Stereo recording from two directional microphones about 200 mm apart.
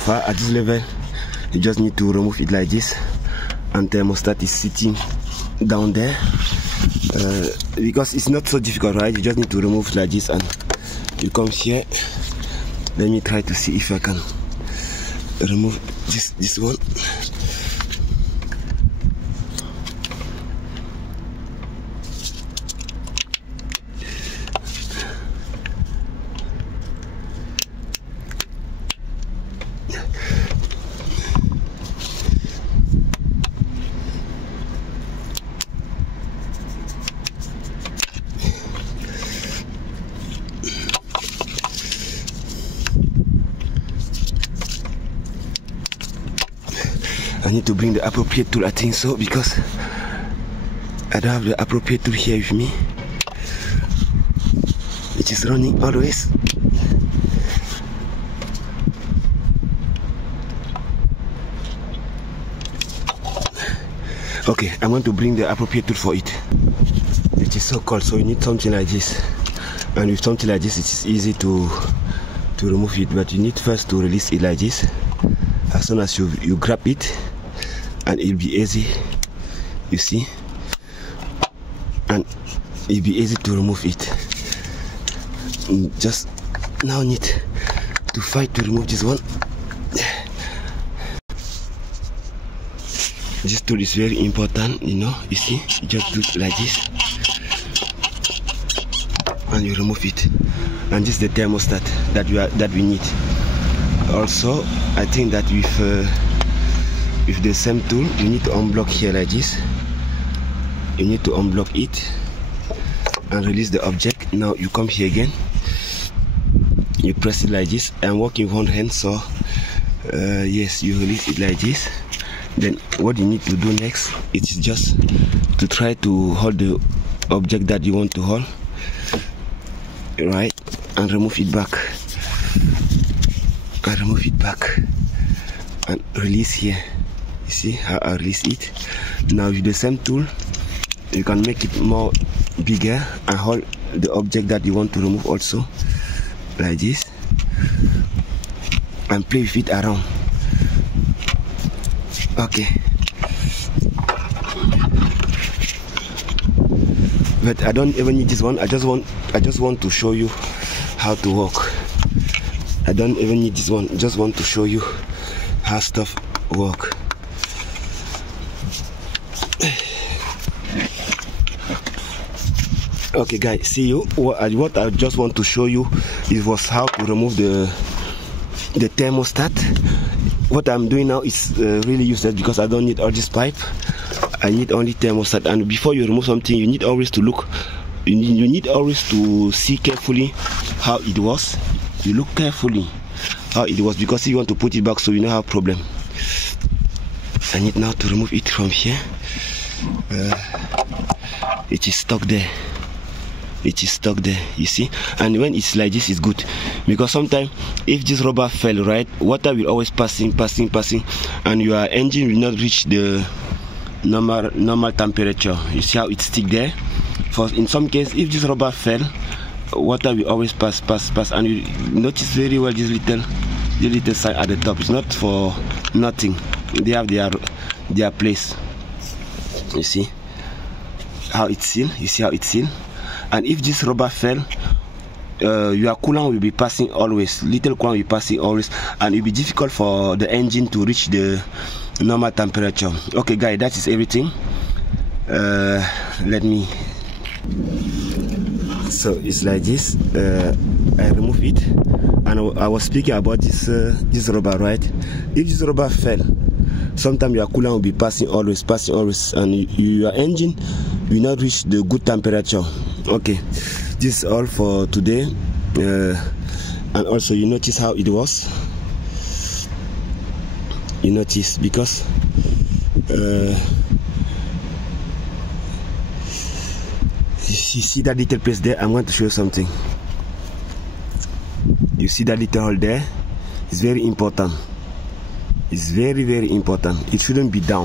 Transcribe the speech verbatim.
At this level, you just need to remove it like this, and thermostat is sitting down there uh, because it's not so difficult, right? You just need to remove like this, and you come here. Let me try to see if I can remove this this one. I need to bring the appropriate tool, I think so, because I don't have the appropriate tool here with me, which is running always. Okay, I want to bring the appropriate tool for it. It is so cold, so you need something like this, and with something like this it is easy to to remove it, but you need first to release it like this. As soon as you, you grab it, and it'll be easy, you see, and it'll be easy to remove it. Just now need to fight to remove this one. This tool is very important, you know, you see, you just do it like this, and you remove it. And this is the thermostat that we are, that we need. Also, I think that with uh, with the same tool, you need to unblock here like this. You need to unblock it and release the object. Now you come here again. You press it like this. I'm working with one hand, so uh, yes, you release it like this. Then what you need to do next is just to try to hold the object that you want to hold, right, and remove it back. I remove it back and release here. You see how I release it. Now with the same tool, you can make it more bigger and hold the object that you want to remove also, like this, and play with it around. Okay, but I don't even need this one. I just want I just want to show you how to work. I don't even need this one. Just want to show you how stuff work. Okay guys, see you. What I, what I just want to show you is was how to remove the the thermostat. What I'm doing now is uh, really useless because I don't need all this pipe. I need only thermostat. And before you remove something, you need always to look. You need, you need always to see carefully how it was. You look carefully how it was, because you want to put it back so you don't have problem. I need now to remove it from here. Uh, it is stuck there. It is stuck there, you see. And when it's like this, it's good, because sometimes if this rubber fell, right, water will always passing, passing, passing, and your engine will not reach the normal normal temperature. You see how it stick there. For in some case, if this rubber fell, water will always pass, pass, pass, and you notice very well this little, this little sign at the top. It's not for nothing. They have their their place. You see how it's sealed. You see how it's sealed. And if this rubber fell, uh, your coolant will be passing always. Little coolant will be passing always, and it will be difficult for the engine to reach the normal temperature. Okay, guys, that is everything. Uh, let me. So it's like this. Uh, I remove it, and I was speaking about this uh, this rubber, right? If this rubber fell, sometimes your coolant will be passing always, passing always, and your engine will not reach the good temperature. Okay, this is all for today. Uh, and also, you notice how it was. You notice because. Uh, You see that little place there? I'm going to show you something. You see that little hole there? It's very important. It's very, very important. It shouldn't be down.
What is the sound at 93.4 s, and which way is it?
Speech, 10° left (ahead or behind).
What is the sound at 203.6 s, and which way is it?
Speech, centre (ahead or behind).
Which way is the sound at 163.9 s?
25° left (ahead or behind).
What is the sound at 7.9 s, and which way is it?
Speech, 20° left (ahead or behind).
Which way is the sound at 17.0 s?
40° left (ahead or behind).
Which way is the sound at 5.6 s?
25° left (ahead or behind).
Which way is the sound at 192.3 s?
10° left (ahead or behind).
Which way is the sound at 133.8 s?
15° left (ahead or behind).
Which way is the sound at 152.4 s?
15° left (ahead or behind).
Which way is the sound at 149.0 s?
20° left (ahead or behind).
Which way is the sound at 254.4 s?
10° left (ahead or behind).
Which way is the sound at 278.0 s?
15° left (ahead or behind).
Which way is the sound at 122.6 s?
5° left (ahead or behind).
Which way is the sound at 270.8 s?
45° left (ahead or behind).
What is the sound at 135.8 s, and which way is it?
Speech, 15° left (ahead or behind).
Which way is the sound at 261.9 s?
20° left (ahead or behind).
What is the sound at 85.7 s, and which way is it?
Speech, centre (ahead or behind).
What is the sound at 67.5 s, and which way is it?
Speech, 5° left (ahead or behind).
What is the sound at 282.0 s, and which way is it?
Speech, 15° left (ahead or behind).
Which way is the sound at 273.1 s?
30° left (ahead or behind).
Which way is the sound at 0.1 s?
25° left (ahead or behind).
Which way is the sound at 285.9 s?
15° left (ahead or behind).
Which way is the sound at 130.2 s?
15° left (ahead or behind).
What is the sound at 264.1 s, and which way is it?
Speech, 15° left (ahead or behind).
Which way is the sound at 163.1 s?
35° left (ahead or behind).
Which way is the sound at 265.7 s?
15° left (ahead or behind).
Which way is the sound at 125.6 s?
25° left (ahead or behind).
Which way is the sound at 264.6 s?
25° left (ahead or behind).